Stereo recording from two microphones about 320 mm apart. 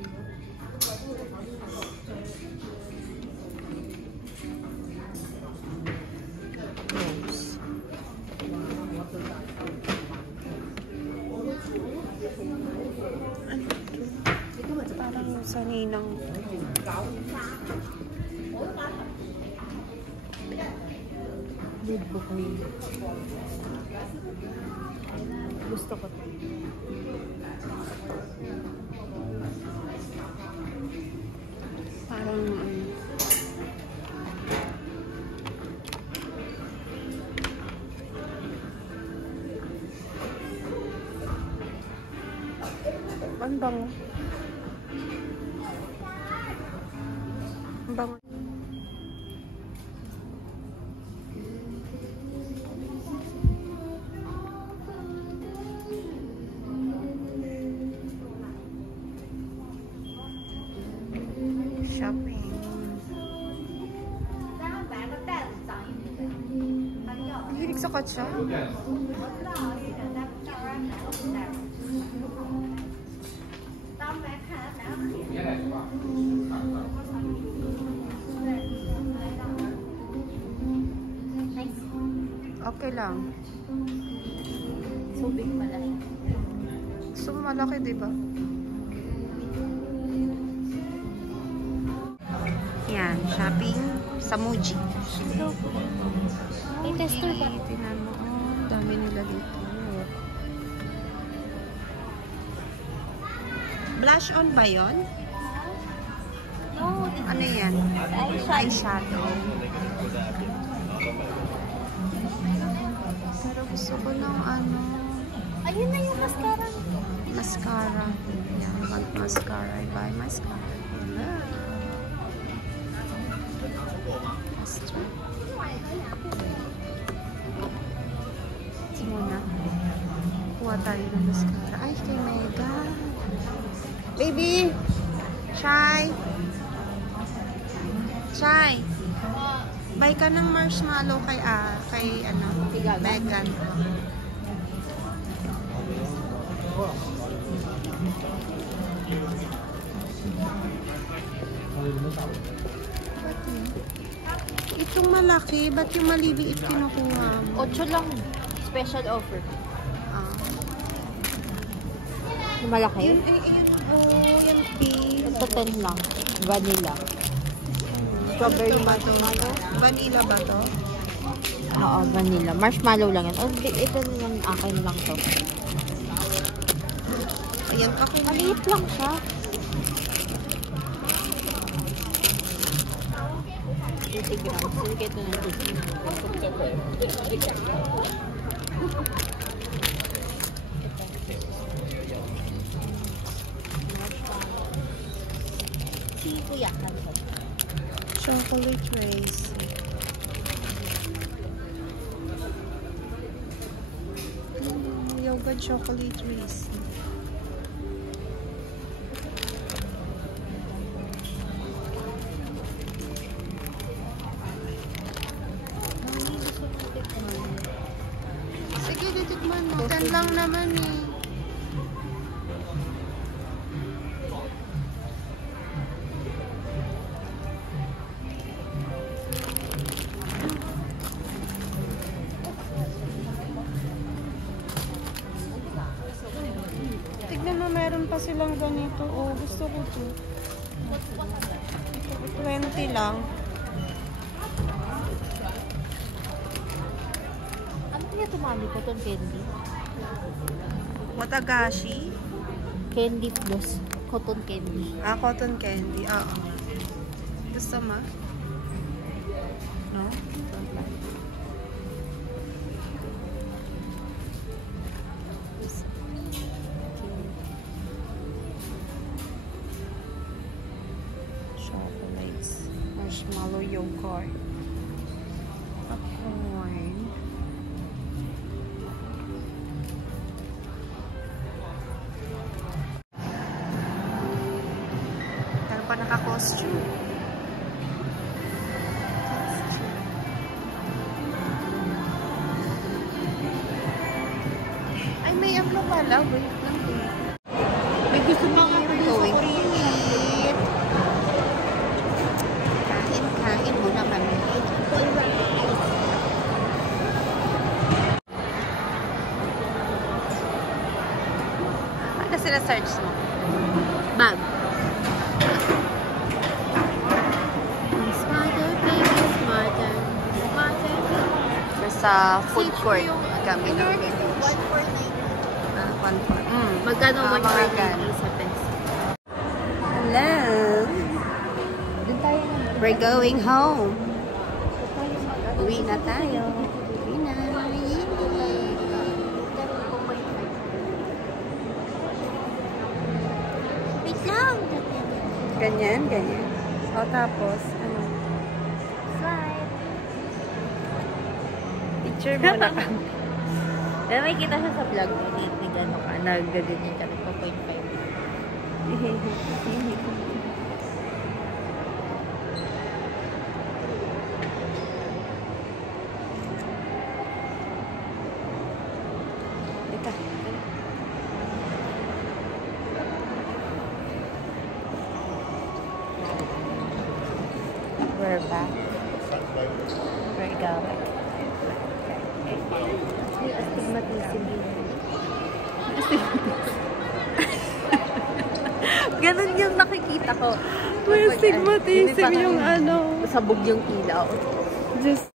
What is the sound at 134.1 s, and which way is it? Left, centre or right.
A child's voice, centre.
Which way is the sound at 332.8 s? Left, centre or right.
Centre.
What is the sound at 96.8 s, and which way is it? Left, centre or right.
A woman's voice, centre.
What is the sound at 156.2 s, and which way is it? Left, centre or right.
A woman's voice, centre.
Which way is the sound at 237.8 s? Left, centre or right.
Centre.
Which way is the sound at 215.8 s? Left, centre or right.
Centre.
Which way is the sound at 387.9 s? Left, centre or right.
Centre.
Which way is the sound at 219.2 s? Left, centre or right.
Centre.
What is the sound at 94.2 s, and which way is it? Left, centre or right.
A woman's voice, centre.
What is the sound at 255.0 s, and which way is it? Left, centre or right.
Speech, centre.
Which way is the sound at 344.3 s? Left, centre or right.
Centre.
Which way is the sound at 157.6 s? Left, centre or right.
Centre.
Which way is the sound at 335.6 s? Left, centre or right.
Centre.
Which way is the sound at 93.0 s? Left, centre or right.
Centre.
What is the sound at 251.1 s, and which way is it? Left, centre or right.
Speech, centre.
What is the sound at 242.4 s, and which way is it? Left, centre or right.
Speech, centre.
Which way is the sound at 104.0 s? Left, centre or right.
Centre.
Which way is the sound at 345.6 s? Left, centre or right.
Centre.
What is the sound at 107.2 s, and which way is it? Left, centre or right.
A woman's voice, centre.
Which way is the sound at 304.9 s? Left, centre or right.
Centre.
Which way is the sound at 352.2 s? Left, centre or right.
Centre.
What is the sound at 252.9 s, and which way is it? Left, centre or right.
Speech, centre.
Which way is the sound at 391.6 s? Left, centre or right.
Centre.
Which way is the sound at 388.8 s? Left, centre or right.
Centre.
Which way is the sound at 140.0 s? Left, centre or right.
Centre.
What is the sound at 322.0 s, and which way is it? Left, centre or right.
Speech, centre.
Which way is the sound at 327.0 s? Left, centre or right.
Centre.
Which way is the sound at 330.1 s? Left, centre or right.
Centre.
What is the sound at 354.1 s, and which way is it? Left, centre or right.
A woman's voice, centre.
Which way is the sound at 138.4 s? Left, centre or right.
Centre.